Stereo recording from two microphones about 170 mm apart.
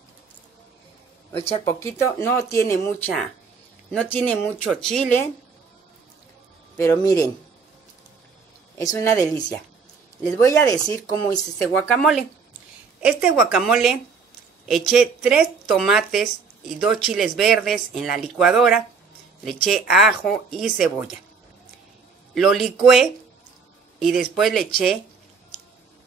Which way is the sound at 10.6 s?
20° left (ahead or behind).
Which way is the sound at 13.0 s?
5° right (ahead or behind).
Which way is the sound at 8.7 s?
15° left (ahead or behind).